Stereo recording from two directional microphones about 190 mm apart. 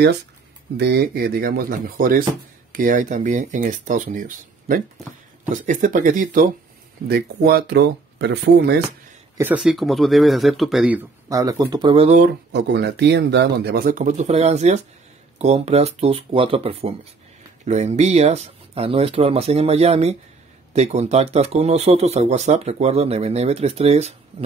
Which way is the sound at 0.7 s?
60° right (ahead or behind).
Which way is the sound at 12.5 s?
65° right (ahead or behind).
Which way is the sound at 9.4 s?
5° right (ahead or behind).